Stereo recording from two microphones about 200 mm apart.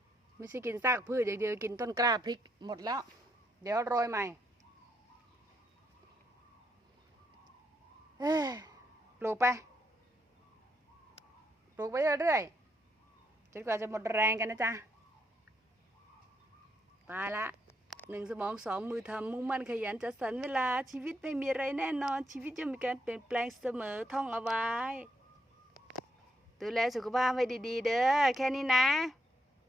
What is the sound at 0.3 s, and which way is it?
Speech, 10° right (ahead or behind).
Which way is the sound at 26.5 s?
Centre (ahead or behind).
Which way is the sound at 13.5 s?
15° right (ahead or behind).